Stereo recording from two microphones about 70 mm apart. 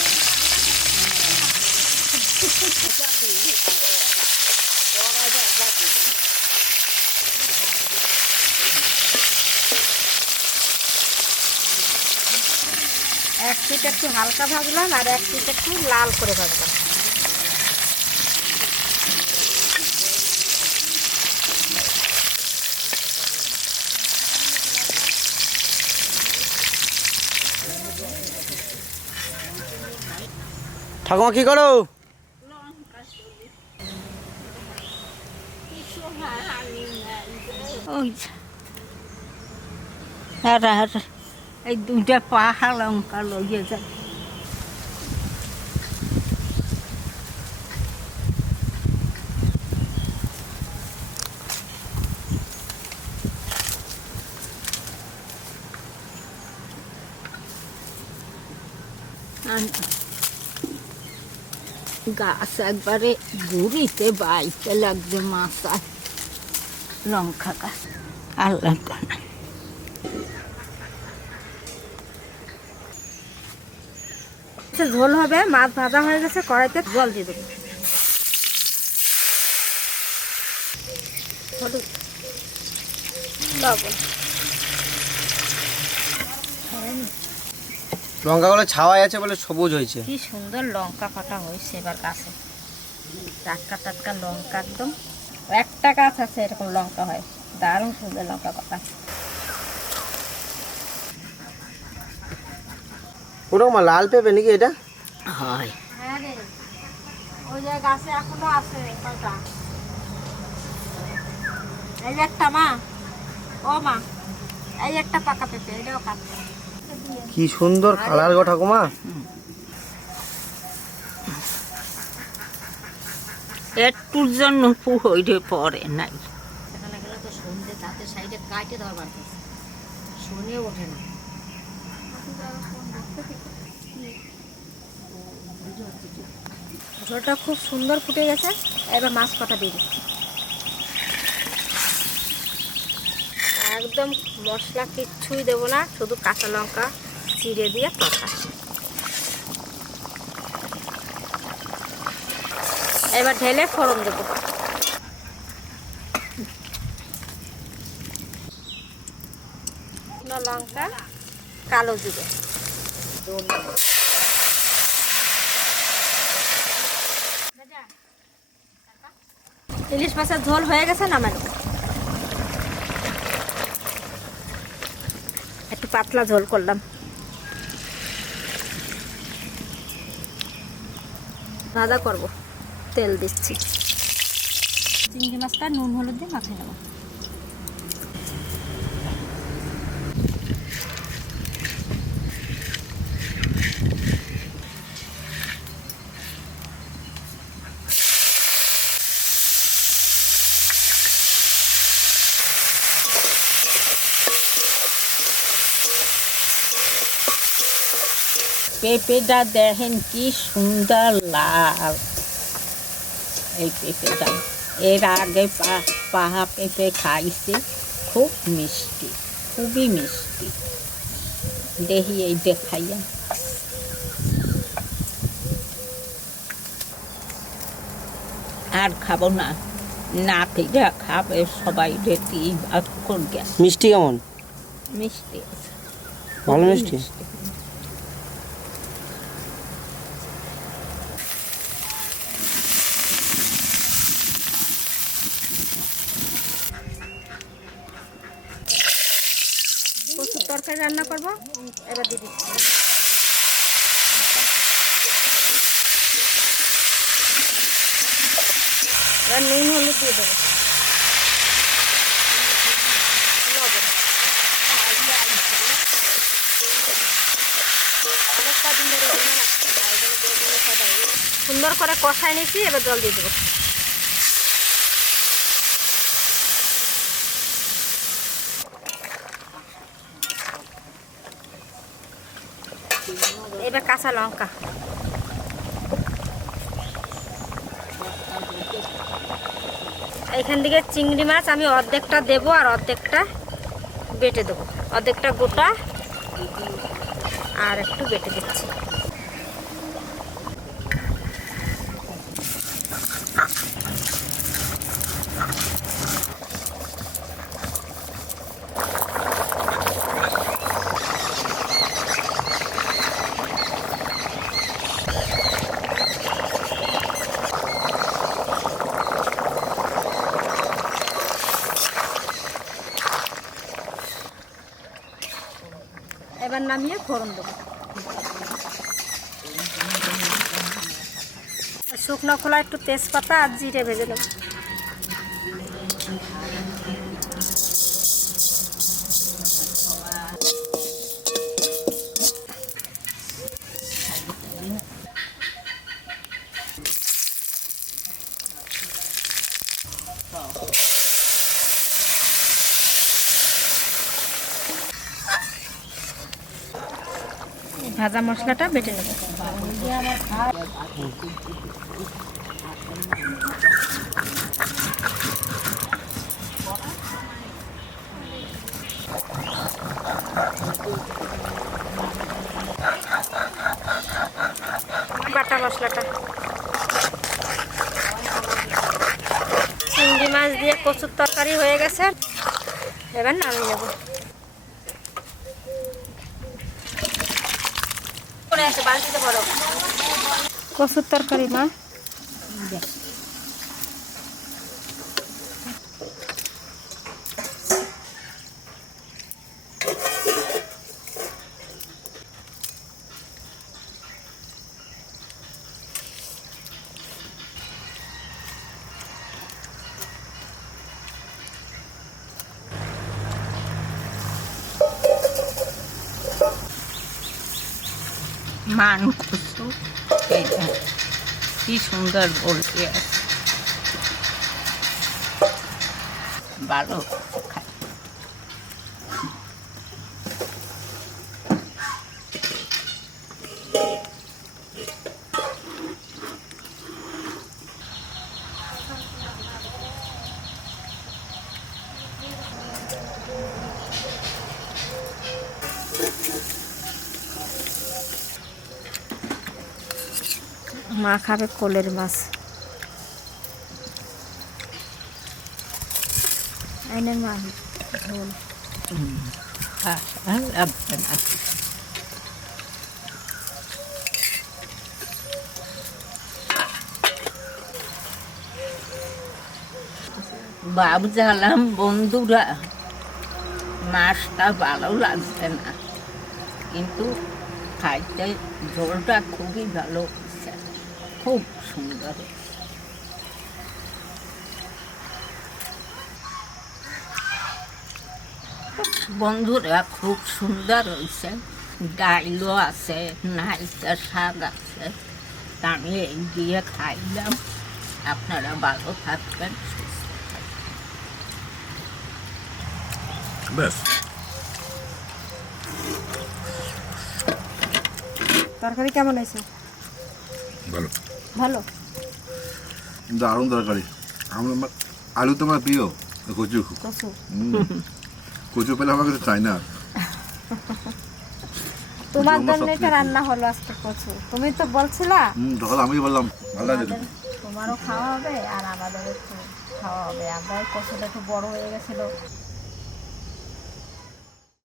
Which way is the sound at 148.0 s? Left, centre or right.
Centre.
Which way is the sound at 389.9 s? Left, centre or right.
Centre.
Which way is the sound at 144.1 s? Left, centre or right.
Centre.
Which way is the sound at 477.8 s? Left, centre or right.
Centre.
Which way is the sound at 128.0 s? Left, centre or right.
Centre.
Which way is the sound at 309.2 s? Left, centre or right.
Centre.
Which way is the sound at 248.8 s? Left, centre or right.
Centre.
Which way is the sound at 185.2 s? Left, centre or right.
Left.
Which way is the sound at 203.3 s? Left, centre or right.
Centre.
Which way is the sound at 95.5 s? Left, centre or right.
Centre.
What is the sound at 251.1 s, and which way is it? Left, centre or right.
Hiss, centre.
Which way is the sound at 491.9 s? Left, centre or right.
Centre.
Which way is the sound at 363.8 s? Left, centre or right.
Centre.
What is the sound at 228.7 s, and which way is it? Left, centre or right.
Speech, centre.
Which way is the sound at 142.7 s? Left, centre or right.
Left.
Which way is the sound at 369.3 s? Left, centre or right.
Left.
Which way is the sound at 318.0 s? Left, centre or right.
Centre.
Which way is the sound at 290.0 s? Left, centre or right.
Centre.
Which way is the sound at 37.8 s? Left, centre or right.
Centre.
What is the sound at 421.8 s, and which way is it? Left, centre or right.
Speech, right.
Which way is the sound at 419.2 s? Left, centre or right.
Right.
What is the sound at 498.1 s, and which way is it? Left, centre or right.
Speech, centre.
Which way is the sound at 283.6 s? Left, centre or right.
Left.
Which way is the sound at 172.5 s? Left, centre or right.
Centre.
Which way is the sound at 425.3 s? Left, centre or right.
Right.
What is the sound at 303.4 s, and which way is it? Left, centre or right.
Dog, centre.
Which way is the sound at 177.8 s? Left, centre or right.
Centre.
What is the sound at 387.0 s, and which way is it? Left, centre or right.
Water, centre.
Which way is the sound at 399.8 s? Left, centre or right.
Left.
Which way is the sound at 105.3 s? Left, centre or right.
Left.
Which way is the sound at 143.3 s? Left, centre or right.
Centre.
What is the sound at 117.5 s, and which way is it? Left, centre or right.
Speech, centre.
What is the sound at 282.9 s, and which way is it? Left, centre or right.
Cutlery, centre.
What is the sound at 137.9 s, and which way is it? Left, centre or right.
Speech, left.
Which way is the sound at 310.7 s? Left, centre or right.
Centre.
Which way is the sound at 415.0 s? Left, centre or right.
Right.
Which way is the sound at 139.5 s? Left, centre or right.
Left.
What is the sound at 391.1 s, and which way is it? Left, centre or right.
Speech, left.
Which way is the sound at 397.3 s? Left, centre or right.
Right.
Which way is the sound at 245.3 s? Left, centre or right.
Centre.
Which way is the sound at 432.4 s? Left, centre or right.
Right.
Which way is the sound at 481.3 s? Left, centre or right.
Right.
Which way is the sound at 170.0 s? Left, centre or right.
Centre.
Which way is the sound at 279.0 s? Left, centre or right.
Centre.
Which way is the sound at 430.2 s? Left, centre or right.
Right.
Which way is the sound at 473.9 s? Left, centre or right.
Centre.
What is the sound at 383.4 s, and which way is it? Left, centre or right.
Speech, centre.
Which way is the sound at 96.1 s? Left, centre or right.
Centre.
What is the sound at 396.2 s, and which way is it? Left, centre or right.
Vehicle, centre.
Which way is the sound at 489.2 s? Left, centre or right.
Centre.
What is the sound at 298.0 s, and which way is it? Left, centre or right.
Speech, centre.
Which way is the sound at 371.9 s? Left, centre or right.
Centre.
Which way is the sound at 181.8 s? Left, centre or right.
Left.